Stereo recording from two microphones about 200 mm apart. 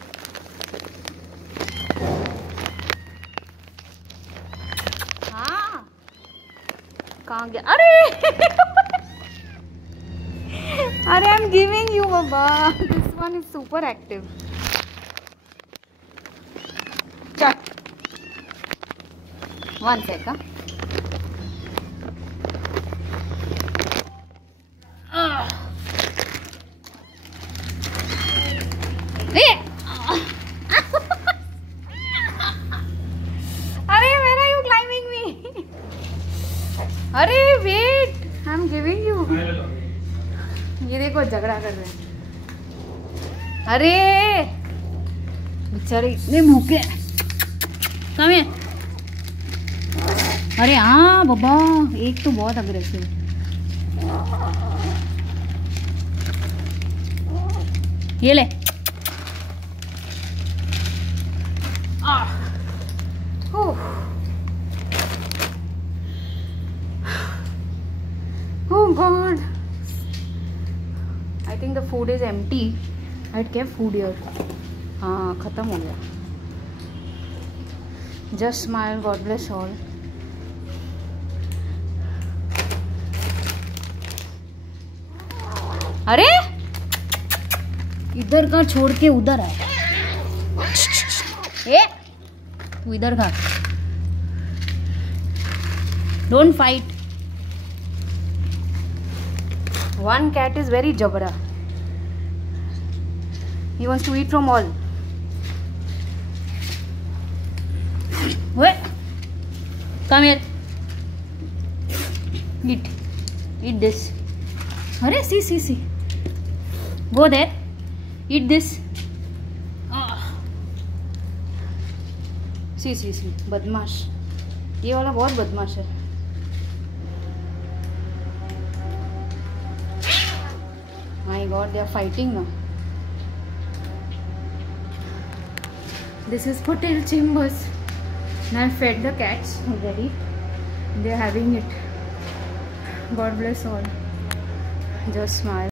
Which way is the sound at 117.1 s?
10° left (ahead or behind).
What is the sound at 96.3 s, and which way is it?
Speech, 25° left (ahead or behind).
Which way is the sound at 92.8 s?
20° left (ahead or behind).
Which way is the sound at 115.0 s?
15° left (ahead or behind).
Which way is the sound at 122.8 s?
30° right (ahead or behind).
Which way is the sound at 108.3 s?
15° left (ahead or behind).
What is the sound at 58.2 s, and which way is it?
Typing, 30° left (ahead or behind).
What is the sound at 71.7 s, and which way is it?
A woman's voice, 10° right (ahead or behind).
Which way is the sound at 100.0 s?
5° left (ahead or behind).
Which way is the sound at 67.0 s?
5° right (ahead or behind).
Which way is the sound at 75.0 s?
5° right (ahead or behind).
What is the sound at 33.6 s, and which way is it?
Cat, 5° left (ahead or behind).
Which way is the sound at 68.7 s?
15° right (ahead or behind).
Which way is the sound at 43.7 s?
Centre (ahead or behind).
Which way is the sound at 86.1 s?
5° right (ahead or behind).